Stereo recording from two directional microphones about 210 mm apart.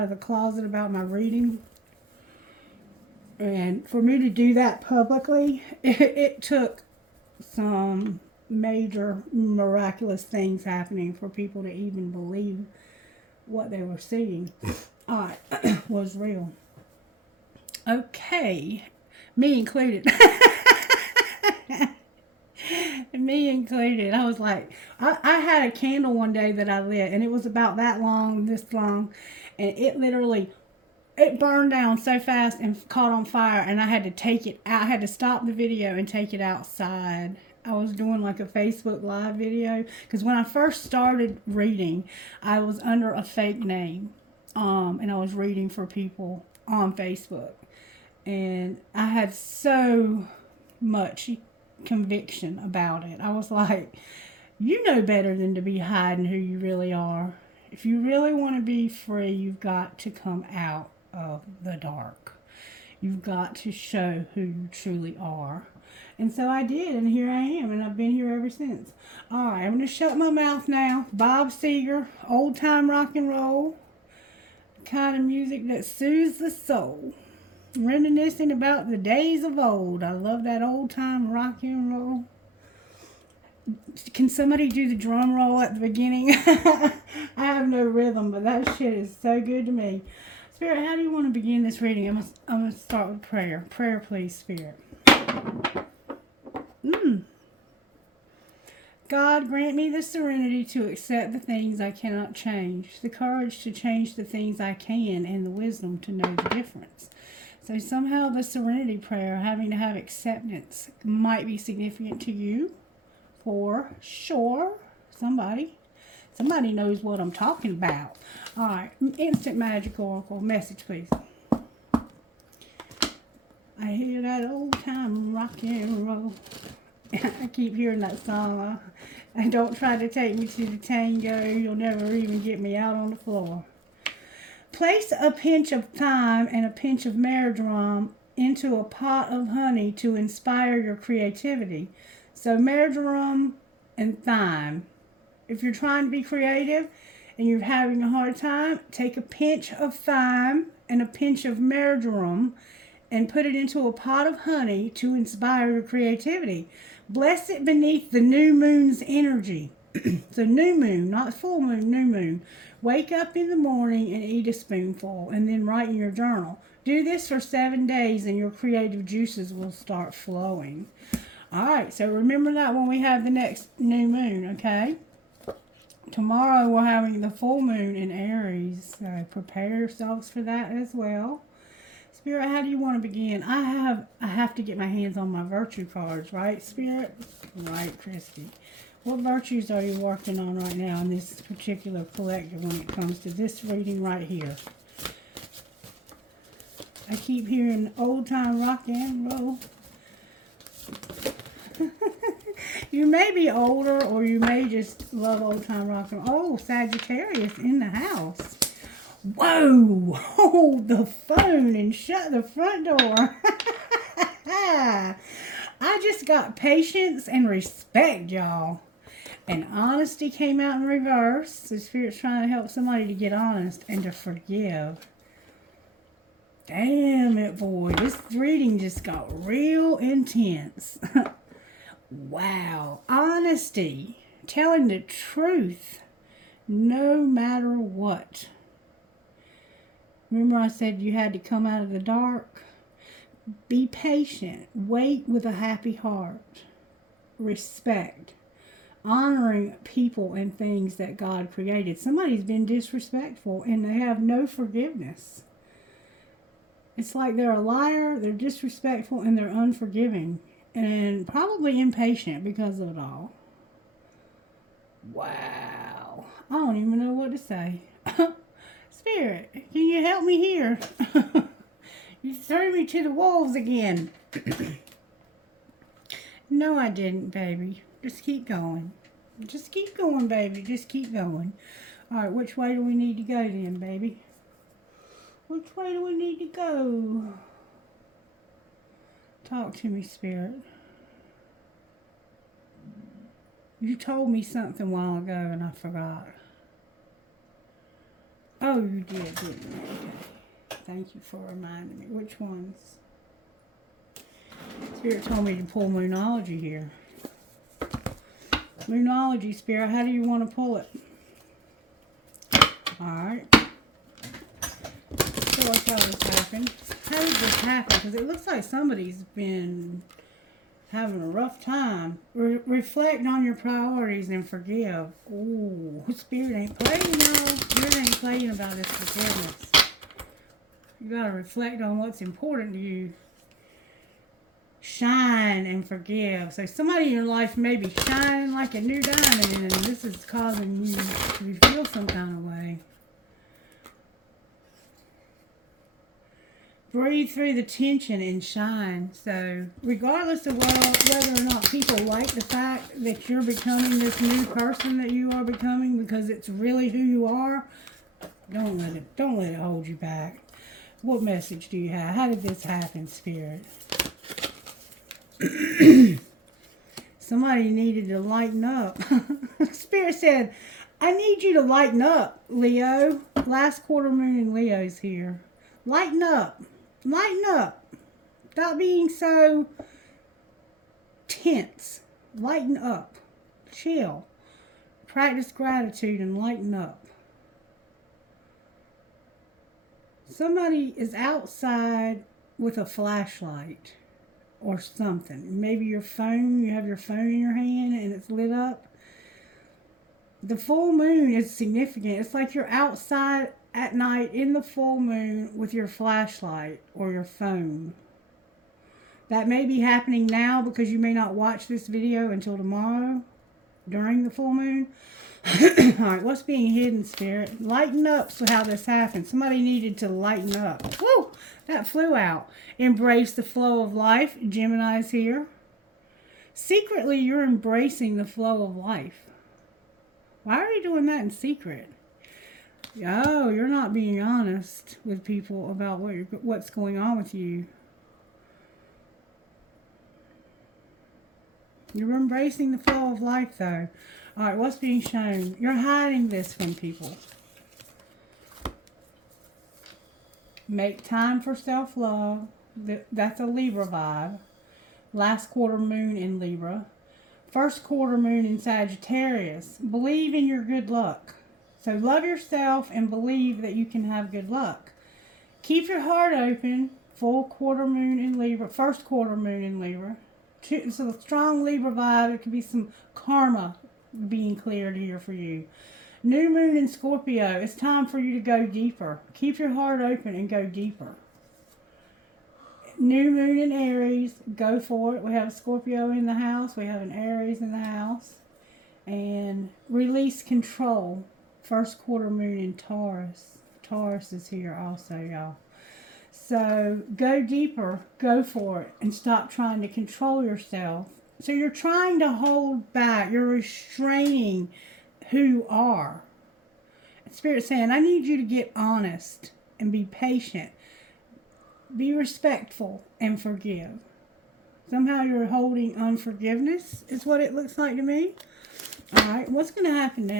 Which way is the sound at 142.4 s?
45° right (ahead or behind).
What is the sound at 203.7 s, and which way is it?
Speech, 40° right (ahead or behind).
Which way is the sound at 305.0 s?
55° right (ahead or behind).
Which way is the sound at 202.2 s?
45° right (ahead or behind).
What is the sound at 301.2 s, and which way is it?
Speech, 55° right (ahead or behind).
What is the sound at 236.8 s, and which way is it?
A woman's voice, 45° right (ahead or behind).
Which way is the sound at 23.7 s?
45° right (ahead or behind).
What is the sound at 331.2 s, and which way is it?
Speech, 50° right (ahead or behind).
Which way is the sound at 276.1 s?
60° right (ahead or behind).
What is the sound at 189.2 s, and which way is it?
Speech, 45° right (ahead or behind).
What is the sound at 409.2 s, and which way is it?
A woman's voice, 45° right (ahead or behind).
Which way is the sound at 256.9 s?
40° right (ahead or behind).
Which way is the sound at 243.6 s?
45° right (ahead or behind).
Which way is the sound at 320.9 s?
55° right (ahead or behind).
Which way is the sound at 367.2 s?
50° right (ahead or behind).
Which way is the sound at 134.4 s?
45° right (ahead or behind).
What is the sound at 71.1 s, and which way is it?
A woman's voice, 45° right (ahead or behind).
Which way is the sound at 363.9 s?
25° right (ahead or behind).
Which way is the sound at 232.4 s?
50° right (ahead or behind).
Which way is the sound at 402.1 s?
45° right (ahead or behind).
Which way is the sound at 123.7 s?
50° right (ahead or behind).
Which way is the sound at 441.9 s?
45° right (ahead or behind).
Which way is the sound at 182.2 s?
45° right (ahead or behind).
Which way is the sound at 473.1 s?
40° right (ahead or behind).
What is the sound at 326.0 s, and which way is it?
Speech, 55° right (ahead or behind).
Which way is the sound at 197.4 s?
50° right (ahead or behind).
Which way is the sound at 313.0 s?
45° right (ahead or behind).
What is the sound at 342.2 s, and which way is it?
Speech, 50° right (ahead or behind).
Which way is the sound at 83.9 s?
45° right (ahead or behind).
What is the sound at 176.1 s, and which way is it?
Speech, 40° right (ahead or behind).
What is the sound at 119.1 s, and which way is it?
Speech, 50° right (ahead or behind).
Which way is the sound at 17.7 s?
45° right (ahead or behind).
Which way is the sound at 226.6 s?
45° right (ahead or behind).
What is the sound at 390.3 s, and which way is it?
Speech, 45° right (ahead or behind).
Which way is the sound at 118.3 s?
40° right (ahead or behind).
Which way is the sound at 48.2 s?
45° right (ahead or behind).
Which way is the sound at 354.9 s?
50° right (ahead or behind).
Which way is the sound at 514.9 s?
45° right (ahead or behind).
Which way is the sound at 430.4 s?
45° right (ahead or behind).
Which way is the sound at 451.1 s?
45° right (ahead or behind).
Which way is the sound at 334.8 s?
50° right (ahead or behind).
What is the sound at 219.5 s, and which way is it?
A woman's voice, 50° right (ahead or behind).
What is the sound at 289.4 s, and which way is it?
Speech, 45° right (ahead or behind).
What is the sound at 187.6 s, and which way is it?
Speech, 25° right (ahead or behind).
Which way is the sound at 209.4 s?
45° right (ahead or behind).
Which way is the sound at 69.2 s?
45° right (ahead or behind).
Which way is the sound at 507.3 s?
50° right (ahead or behind).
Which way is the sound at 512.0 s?
45° right (ahead or behind).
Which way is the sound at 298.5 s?
50° right (ahead or behind).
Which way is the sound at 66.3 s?
40° right (ahead or behind).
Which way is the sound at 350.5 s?
25° right (ahead or behind).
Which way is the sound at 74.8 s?
45° right (ahead or behind).